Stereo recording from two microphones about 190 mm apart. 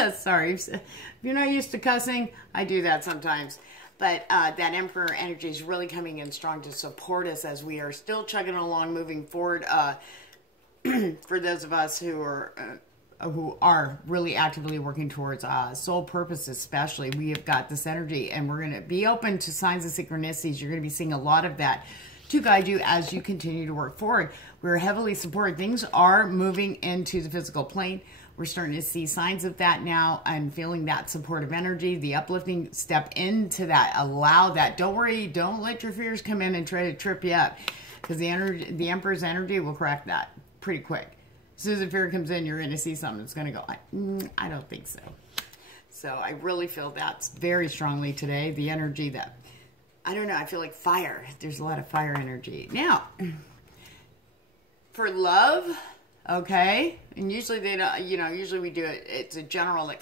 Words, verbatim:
Sorry, if you're not used to cussing, I do that sometimes. But uh, that Emperor energy is really coming in strong to support us as we are still chugging along, moving forward. Uh, for those of us who are uh, who are really actively working towards uh, soul purpose, especially, we have got this energy, and we're going to be open to signs of synchronicities. You're going to be seeing a lot of that to guide you as you continue to work forward. We're heavily supported. Things are moving into the physical plane. We're starting to see signs of that now and feeling that supportive energy, the uplifting. Step into that. Allow that. Don't worry. Don't let your fears come in and try to trip you up, because the energy, the Emperor's energy will crack that pretty quick. As soon as the fear comes in, you're going to see something that's going to go, mm, I don't think so. So I really feel that very strongly today. The energy that, I don't know, I feel like fire. There's a lot of fire energy. Now, for love, okay, and usually they don't, you know, usually we do it, it's a general, like,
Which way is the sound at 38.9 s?
55° left (ahead or behind).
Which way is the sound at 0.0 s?
55° left (ahead or behind).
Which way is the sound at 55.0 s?
50° left (ahead or behind).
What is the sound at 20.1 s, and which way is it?
A woman's voice, 50° left (ahead or behind).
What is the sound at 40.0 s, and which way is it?
A woman's voice, 55° left (ahead or behind).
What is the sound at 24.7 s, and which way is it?
A woman's voice, 50° left (ahead or behind).